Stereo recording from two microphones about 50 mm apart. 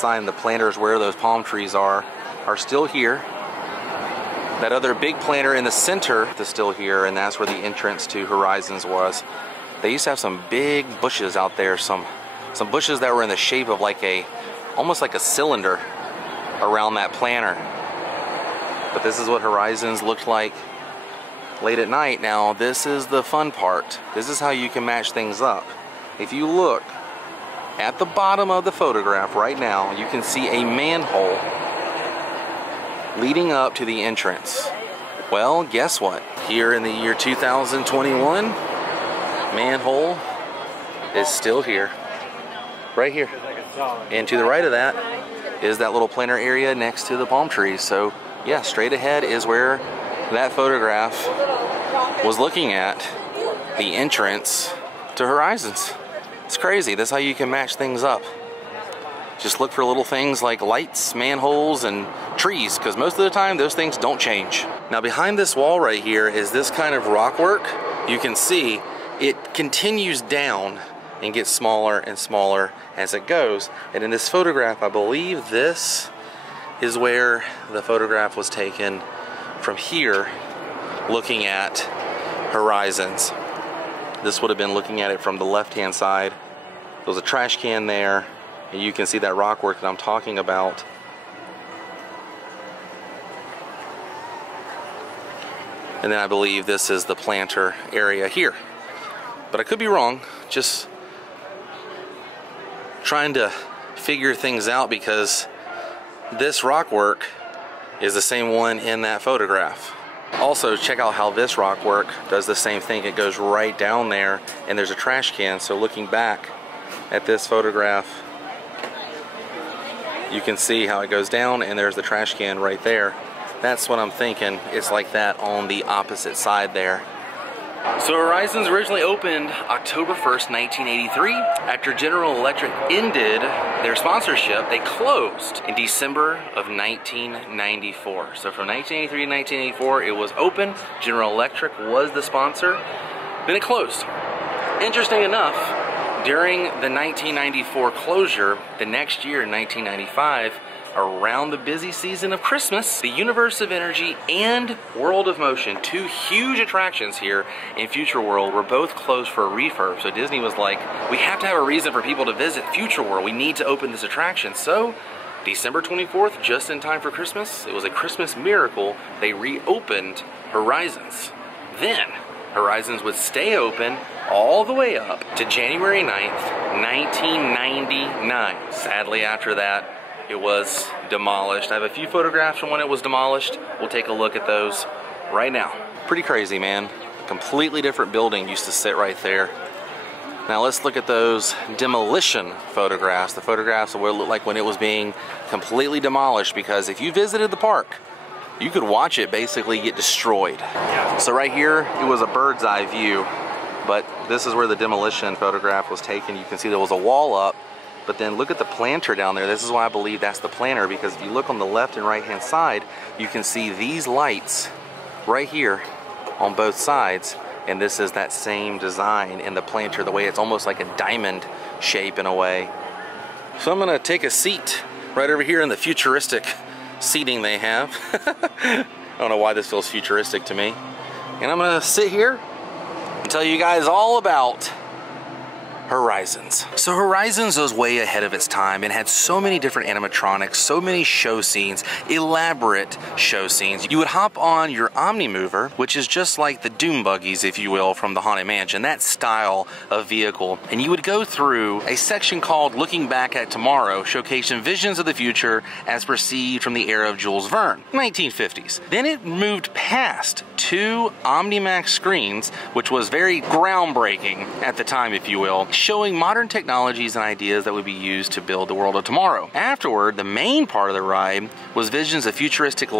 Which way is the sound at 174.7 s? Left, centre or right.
Centre.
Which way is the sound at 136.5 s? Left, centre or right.
Centre.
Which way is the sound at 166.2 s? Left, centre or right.
Centre.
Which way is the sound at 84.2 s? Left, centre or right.
Centre.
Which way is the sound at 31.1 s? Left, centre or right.
Left.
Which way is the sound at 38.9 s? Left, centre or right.
Left.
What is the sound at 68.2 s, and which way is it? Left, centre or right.
Speech, centre.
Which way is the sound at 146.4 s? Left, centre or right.
Centre.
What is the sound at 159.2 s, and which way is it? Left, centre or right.
Speech, centre.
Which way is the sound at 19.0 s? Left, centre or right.
Centre.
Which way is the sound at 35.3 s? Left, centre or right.
Centre.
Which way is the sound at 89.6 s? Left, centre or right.
Centre.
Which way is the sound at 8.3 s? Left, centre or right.
Centre.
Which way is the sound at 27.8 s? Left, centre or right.
Centre.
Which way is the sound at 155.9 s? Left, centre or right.
Centre.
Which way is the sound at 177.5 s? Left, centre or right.
Centre.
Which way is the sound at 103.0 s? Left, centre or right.
Centre.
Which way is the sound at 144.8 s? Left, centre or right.
Left.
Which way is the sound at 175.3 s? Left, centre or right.
Centre.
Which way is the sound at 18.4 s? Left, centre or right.
Left.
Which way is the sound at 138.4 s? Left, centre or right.
Centre.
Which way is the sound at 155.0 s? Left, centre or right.
Centre.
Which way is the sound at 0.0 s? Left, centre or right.
Centre.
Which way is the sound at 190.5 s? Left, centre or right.
Centre.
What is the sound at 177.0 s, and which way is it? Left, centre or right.
Speech, left.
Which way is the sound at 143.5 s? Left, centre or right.
Centre.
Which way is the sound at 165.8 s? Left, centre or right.
Left.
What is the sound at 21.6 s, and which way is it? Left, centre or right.
Speech, centre.